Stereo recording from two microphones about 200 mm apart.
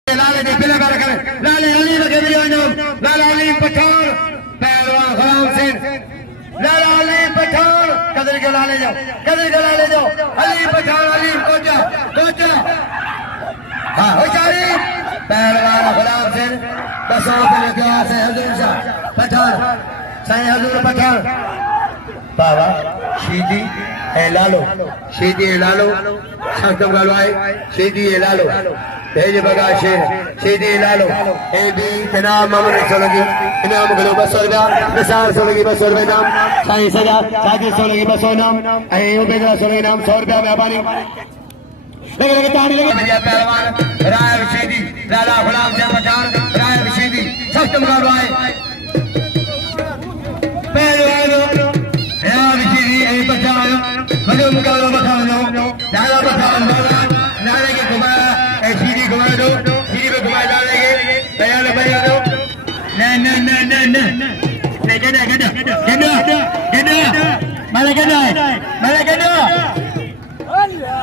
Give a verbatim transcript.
लाल ने बिले बरकर लाल अली बगेरी आजम लाल अली पठान पहलवान गुलाम सिंह लाल अली पठान कदर के लाले जाओ कदर के लाले जाओ अली पठान अली कोचा कोचा हाँ होशियारी पहलवान गुलाम सिंह बसों पे लेके आया से हजूर शाह पठान साईं हजूर पठान बाबा शीदी ए लालो शीदी ए लालो संकम गलवाए शीदी ए लालो भेज बगा शेर सीधी लालो ए बी इनाम मामून सोलगी इनाम गलो बसो रुपया निसार सोलगी बसो रुपया नाम साईं सजा साजिद सोलगी बसो नाम ए उबेदुल्ला सोलगी नाम सौ रुपया मेहरबानी लगे लगे ताड़ी लगे भैया पहलवान राय सीधी लाला गुलाम सिंह पठान राय सीधी सख्त मुकाबला है पहलवान राय सीधी ए पठान मजो मुकाबला पठान लाला पठान नारे के घुमा सीधी घुमा दो सीधी पे घुमा डालेंगे तैयार है भैया दो न न न न न ले गड़ा गड़ा गड़ा गड़ा मारे गड़ा मारे गड़ा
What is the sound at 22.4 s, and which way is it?
Speech, 40° left (ahead or behind).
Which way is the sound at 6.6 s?
45° left (ahead or behind).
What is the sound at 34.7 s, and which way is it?
A man's voice, centre (ahead or behind).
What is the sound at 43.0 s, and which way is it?
Music, 60° left (ahead or behind).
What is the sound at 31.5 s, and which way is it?
A man's voice, 25° left (ahead or behind).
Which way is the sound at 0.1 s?
50° left (ahead or behind).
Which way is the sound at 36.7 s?
30° left (ahead or behind).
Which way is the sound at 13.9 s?
60° left (ahead or behind).